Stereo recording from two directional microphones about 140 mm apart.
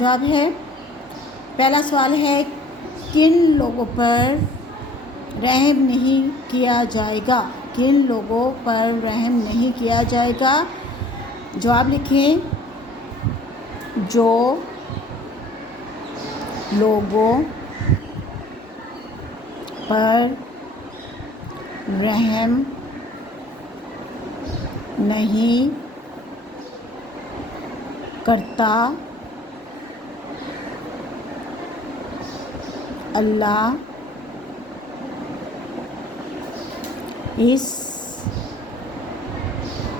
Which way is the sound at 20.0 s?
30° left (ahead or behind).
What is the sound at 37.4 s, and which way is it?
Speech, 30° left (ahead or behind).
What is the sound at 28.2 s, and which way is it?
Speech, 35° left (ahead or behind).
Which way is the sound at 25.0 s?
35° left (ahead or behind).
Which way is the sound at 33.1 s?
30° left (ahead or behind).